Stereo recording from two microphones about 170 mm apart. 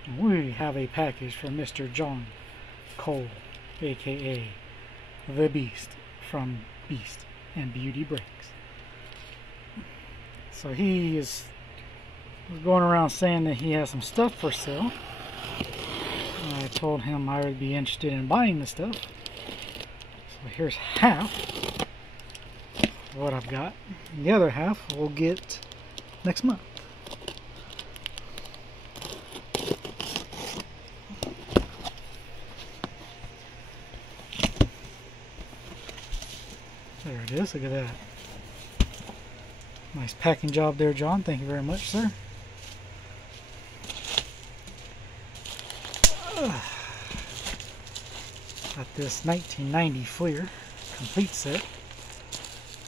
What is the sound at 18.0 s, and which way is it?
Speech, 25° left (ahead or behind).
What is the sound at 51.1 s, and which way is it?
Speech, 5° left (ahead or behind).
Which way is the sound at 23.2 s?
5° left (ahead or behind).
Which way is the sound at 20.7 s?
30° left (ahead or behind).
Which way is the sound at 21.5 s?
30° left (ahead or behind).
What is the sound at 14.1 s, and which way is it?
Speech, centre (ahead or behind).